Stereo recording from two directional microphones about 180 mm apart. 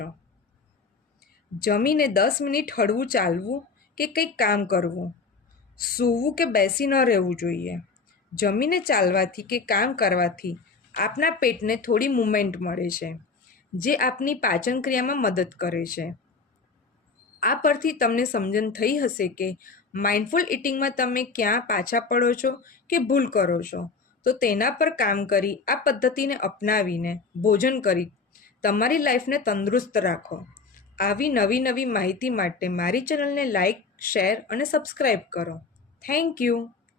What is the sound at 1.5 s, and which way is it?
A woman's voice, 55° left (ahead or behind).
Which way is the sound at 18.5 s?
55° left (ahead or behind).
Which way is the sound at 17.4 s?
50° left (ahead or behind).